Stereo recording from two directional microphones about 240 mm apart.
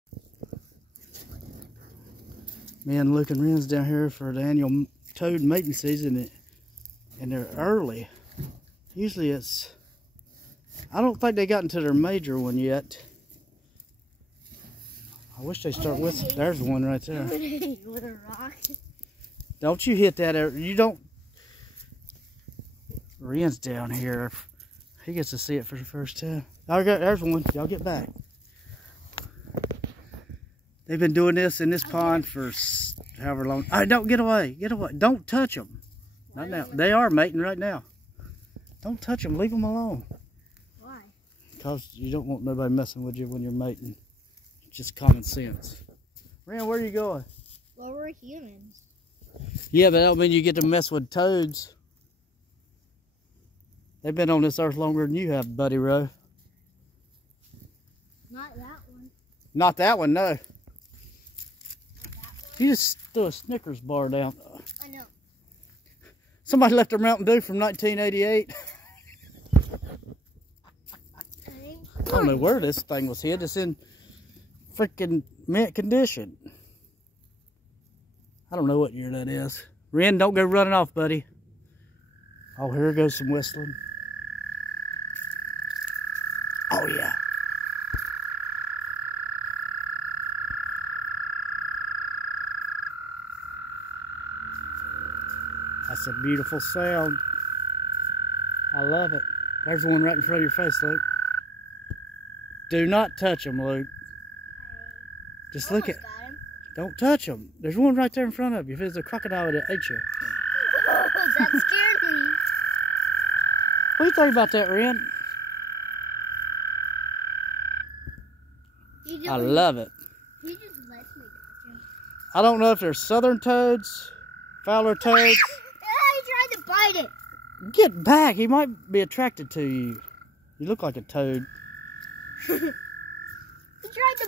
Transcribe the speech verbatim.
Men looking wrens down here for the annual toad mating season, and they're early. Usually it's, I don't think they got into their major one yet. I wish they start with, there's one right there. With a rock. Don't you hit that, you don't, wren's down here. He gets to see it for the first time. Oh, there's one, y'all get back. They've been doing this in this pond for however long. Oh, don't get away, get away. Don't touch them. Not now. They are mating right now. Don't touch them, leave them alone. Why? Because you don't want nobody messing with you when you're mating. Just common sense. Ren, where are you going? Well, we're humans. Yeah, but that don't mean you get to mess with toads. They've been on this earth longer than you have, Buddy Rowe. Not that one. Not that one, no. You just threw a Snickers bar down. I know. Somebody left a Mountain Dew from nineteen eighty-eight. I don't know where this thing was hid. It's in freaking mint condition. I don't know what year that is. Ren, don't go running off, buddy. Oh, here goes some whistling. Oh, yeah. That's a beautiful sound. I love it. There's one right in front of your face, Luke. Do not touch them, Luke. Just look at. Don't touch them. There's one right there in front of you. If it was a crocodile, it'd ate you. Oh, that scared me. What do you think about that, Ren? I love it. He just lets me touch him. I don't know if they're southern toads, Fowler toads. He tried to bite it. Get back. He might be attracted to you. You look like a toad. He tried to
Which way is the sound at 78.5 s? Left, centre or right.
Centre.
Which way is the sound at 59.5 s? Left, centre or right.
Centre.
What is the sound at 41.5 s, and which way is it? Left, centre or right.
Speech, centre.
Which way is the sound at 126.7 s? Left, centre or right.
Left.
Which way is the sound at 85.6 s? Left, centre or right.
Centre.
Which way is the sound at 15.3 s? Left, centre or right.
Centre.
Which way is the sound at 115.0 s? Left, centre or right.
Right.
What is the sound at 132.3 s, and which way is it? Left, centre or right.
Frog, left.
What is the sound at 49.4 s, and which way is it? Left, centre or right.
Speech, left.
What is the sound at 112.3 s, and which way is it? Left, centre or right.
Frog, centre.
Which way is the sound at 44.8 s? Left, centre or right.
Centre.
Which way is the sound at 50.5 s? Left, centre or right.
Left.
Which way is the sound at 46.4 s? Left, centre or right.
Centre.